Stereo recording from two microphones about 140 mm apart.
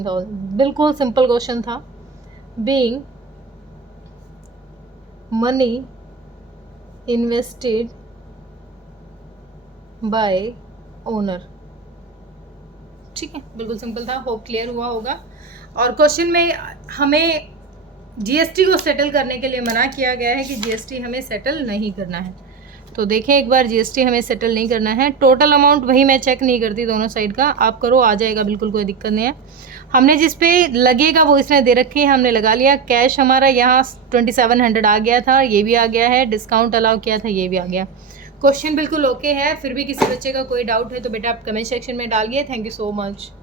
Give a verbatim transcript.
बिल्कुल simple question था। Being money invested bye owner, ठीक है, बिल्कुल सिंपल था, होप क्लियर हुआ होगा। और क्वेश्चन में हमें जीएसटी को सेटल करने के लिए मना किया गया है कि जीएसटी हमें सेटल नहीं करना है। तो देखें एक बार, जीएसटी हमें सेटल नहीं करना है। टोटल अमाउंट वही मैं चेक नहीं करती दोनों साइड का, आप करो, आ जाएगा, बिल्कुल कोई दिक्कत नहीं है। हमने जिस पे लगेगा वो इसने दे रखी है, हमने लगा लिया। कैश हमारा यहाँ ट्वेंटी सेवन हंड्रेड आ गया था, ये भी आ गया है। डिस्काउंट अलाउ किया था, ये भी आ गया। क्वेश्चन बिल्कुल ओके है। फिर भी किसी बच्चे का कोई डाउट है तो बेटा आप कमेंट सेक्शन में डालिए। Thank you so much.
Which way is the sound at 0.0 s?
35° right (ahead or behind).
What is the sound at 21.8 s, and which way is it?
A woman's voice, 90° right.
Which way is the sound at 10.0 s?
30° right (ahead or behind).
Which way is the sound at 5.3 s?
25° right (ahead or behind).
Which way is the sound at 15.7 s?
90° right.